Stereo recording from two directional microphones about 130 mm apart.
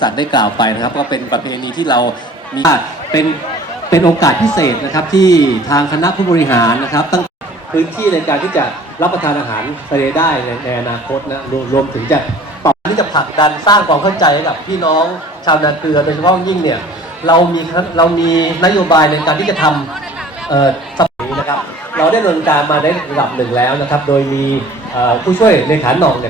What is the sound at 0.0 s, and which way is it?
Speech, 35° left (ahead or behind).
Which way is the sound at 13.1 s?
35° left (ahead or behind).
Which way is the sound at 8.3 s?
20° left (ahead or behind).